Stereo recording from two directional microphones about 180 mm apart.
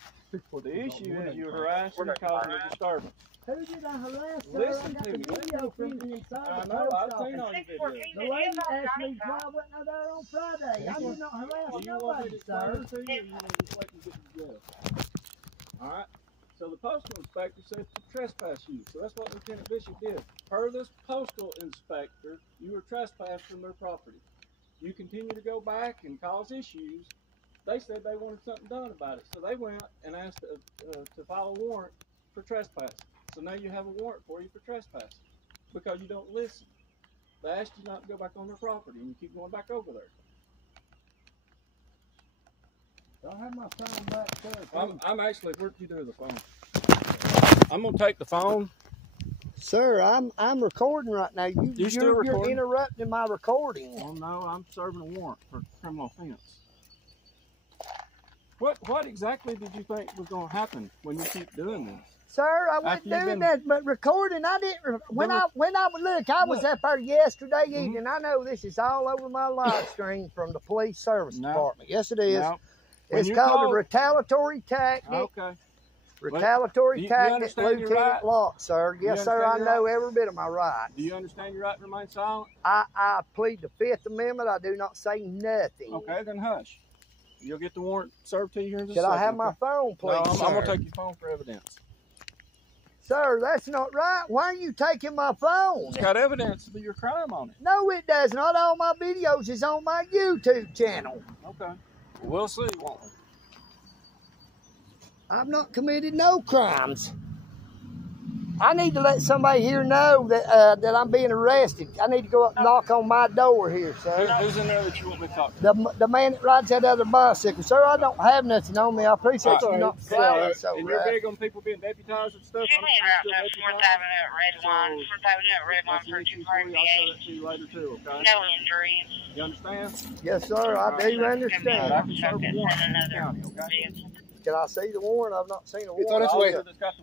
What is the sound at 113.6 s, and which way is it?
A man's voice, 20° right (ahead or behind).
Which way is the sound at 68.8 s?
5° left (ahead or behind).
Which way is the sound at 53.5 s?
15° left (ahead or behind).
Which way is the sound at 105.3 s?
90° right.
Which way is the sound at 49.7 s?
50° right (ahead or behind).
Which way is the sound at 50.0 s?
40° right (ahead or behind).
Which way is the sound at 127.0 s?
20° left (ahead or behind).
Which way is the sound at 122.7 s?
80° left.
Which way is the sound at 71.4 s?
30° left (ahead or behind).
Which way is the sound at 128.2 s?
75° left (ahead or behind).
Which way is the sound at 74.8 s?
25° left (ahead or behind).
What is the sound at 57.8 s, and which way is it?
Chewing, 20° right (ahead or behind).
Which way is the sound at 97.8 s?
10° right (ahead or behind).